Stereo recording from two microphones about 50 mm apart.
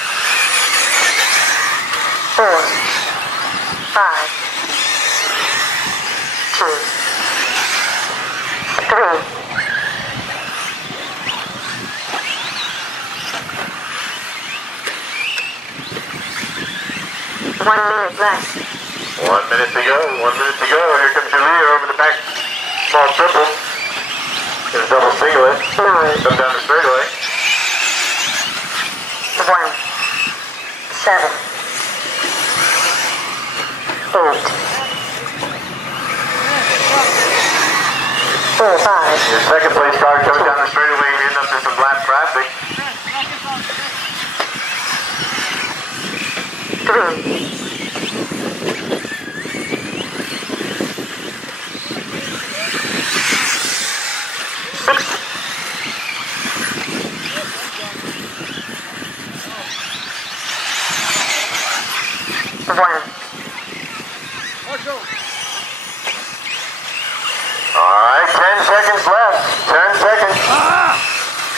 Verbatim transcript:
four, five, two, three, one minute left. One minute to go, one minute to go. Here comes your leader over the back. Small triple. Get a double single. Nine. Come down the straightaway. One. Seven. Eight. Four, five. Your second place car coming down the straightaway. You end up in some black traffic. Three. One. All right, ten seconds left. ten seconds.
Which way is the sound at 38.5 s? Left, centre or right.
Centre.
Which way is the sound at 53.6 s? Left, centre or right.
Centre.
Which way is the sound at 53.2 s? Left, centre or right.
Centre.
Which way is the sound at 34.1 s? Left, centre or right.
Centre.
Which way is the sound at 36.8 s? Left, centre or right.
Left.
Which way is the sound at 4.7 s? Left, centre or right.
Left.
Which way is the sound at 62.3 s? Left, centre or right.
Centre.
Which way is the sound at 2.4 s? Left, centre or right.
Right.